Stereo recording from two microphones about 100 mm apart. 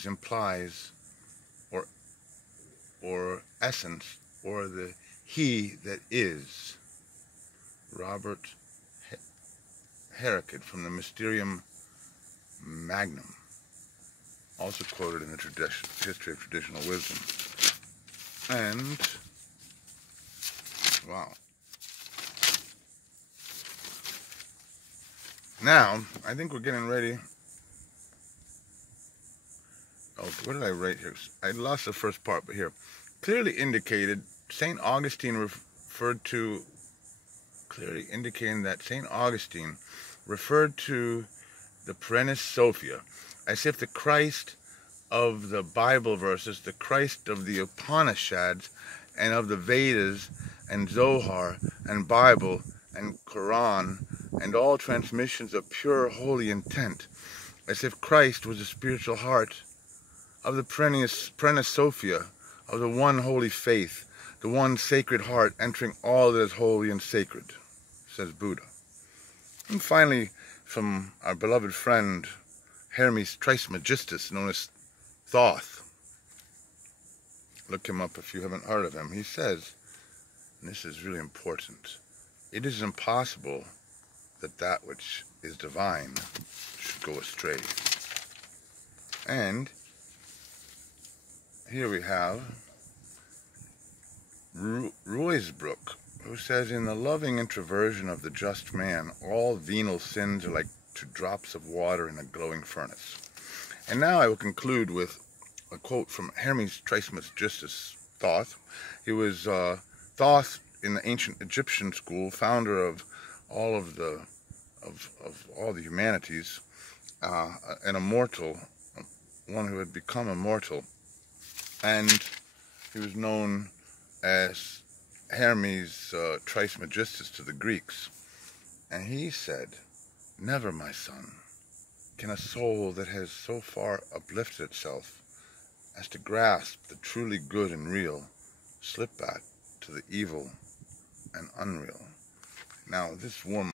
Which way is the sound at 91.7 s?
10° left (ahead or behind).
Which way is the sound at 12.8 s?
5° left (ahead or behind).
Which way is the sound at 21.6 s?
60° left (ahead or behind).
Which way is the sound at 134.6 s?
15° left (ahead or behind).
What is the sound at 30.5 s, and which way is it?
Speech, 20° left (ahead or behind).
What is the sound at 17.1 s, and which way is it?
Speech, 75° left (ahead or behind).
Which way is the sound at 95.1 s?
10° left (ahead or behind).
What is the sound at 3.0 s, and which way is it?
Speech, 5° left (ahead or behind).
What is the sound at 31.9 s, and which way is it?
Speech, 5° right (ahead or behind).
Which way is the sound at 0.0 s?
5° left (ahead or behind).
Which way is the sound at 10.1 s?
5° left (ahead or behind).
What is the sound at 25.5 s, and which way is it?
Speech, 10° left (ahead or behind).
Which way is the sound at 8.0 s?
5° left (ahead or behind).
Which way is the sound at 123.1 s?
Centre (ahead or behind).